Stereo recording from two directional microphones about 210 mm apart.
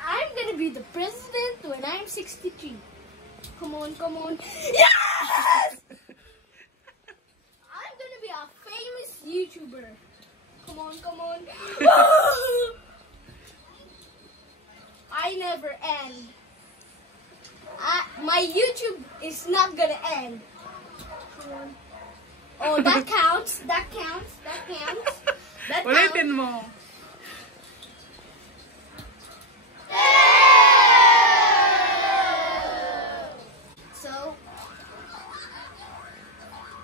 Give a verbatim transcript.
I'm gonna be the president when I'm sixty-three. Come on, come on. Yes! I'm gonna be a famous YouTuber. Come on, come on. I never end. I, my YouTube is not gonna end. Come on. Oh, that counts. That counts. That counts. That counts. Ulitin mo.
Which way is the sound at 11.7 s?
10° left (ahead or behind).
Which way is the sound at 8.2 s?
10° left (ahead or behind).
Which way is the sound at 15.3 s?
15° left (ahead or behind).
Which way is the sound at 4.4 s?
30° left (ahead or behind).